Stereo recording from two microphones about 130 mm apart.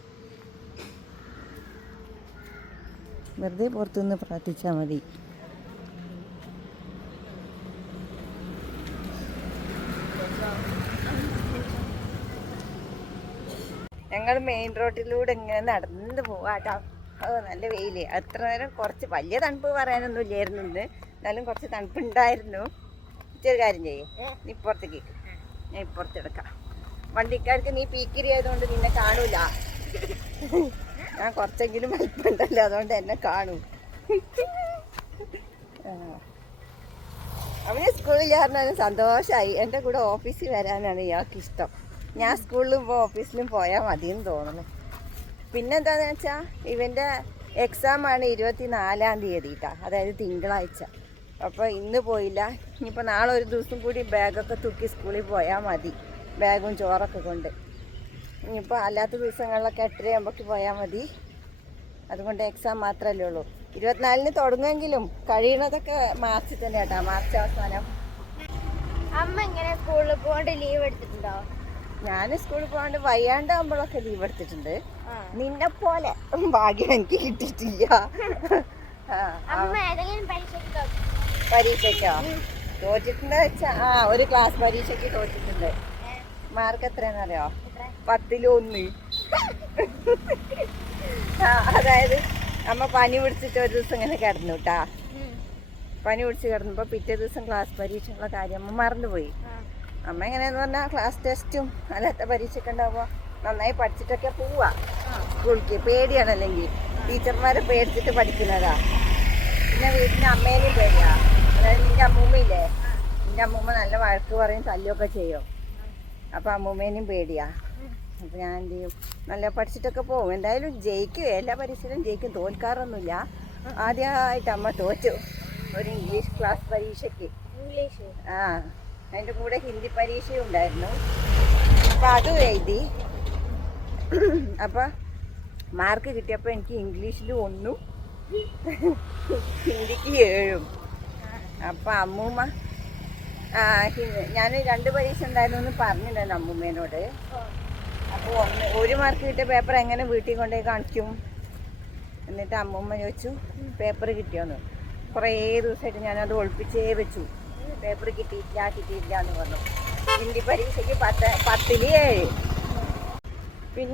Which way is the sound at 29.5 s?
90° right.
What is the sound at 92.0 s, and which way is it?
Vehicle, 65° right (ahead or behind).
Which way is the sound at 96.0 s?
10° right (ahead or behind).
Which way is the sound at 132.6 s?
20° right (ahead or behind).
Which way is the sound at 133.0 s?
45° right (ahead or behind).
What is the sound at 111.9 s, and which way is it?
A woman's voice, 20° right (ahead or behind).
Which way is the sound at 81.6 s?
55° right (ahead or behind).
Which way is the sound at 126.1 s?
25° right (ahead or behind).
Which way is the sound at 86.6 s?
30° right (ahead or behind).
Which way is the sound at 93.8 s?
75° right (ahead or behind).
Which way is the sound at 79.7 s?
Centre (ahead or behind).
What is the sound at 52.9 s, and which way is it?
Speech, 5° left (ahead or behind).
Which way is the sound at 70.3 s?
10° left (ahead or behind).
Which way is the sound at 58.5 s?
25° right (ahead or behind).